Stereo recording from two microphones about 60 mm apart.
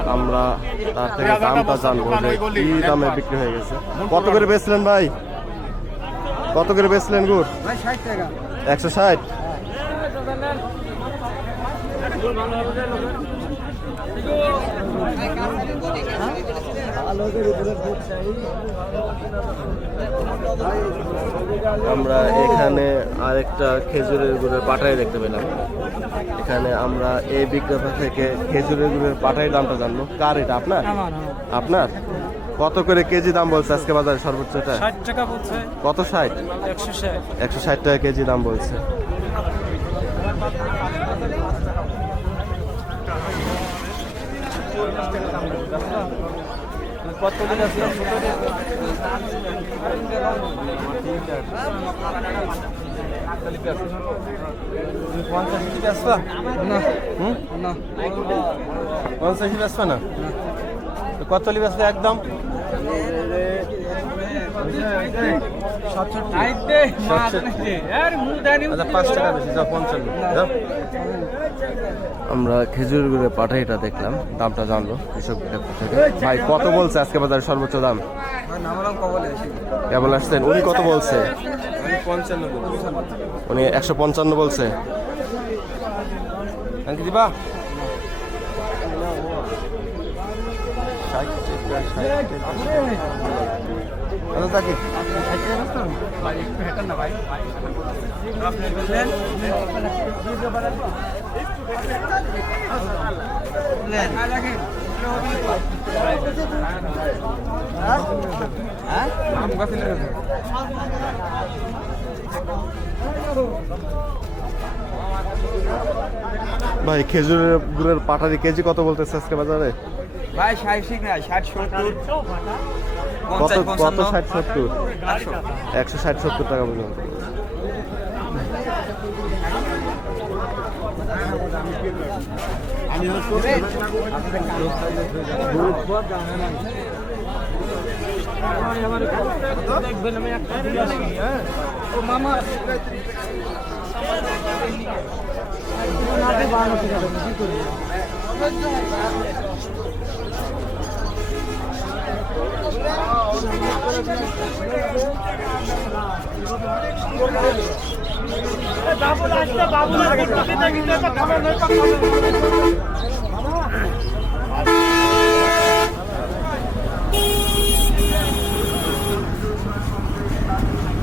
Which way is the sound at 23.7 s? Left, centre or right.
Right.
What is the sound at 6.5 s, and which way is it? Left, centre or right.
A man's voice, right.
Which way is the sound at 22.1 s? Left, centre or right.
Right.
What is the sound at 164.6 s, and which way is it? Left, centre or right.
Vehicle, left.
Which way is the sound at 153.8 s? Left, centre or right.
Right.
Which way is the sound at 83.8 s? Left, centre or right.
Right.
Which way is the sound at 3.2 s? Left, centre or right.
Right.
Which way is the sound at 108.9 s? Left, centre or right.
Right.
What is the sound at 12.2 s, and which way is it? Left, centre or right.
Speech, centre.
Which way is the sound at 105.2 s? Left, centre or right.
Centre.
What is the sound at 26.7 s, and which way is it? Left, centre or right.
Speech, right.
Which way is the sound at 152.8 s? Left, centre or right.
Right.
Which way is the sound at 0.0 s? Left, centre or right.
Right.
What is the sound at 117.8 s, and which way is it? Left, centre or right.
Speech, right.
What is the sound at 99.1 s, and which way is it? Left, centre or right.
Speech, centre.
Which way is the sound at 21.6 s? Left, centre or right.
Right.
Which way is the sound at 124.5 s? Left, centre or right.
Centre.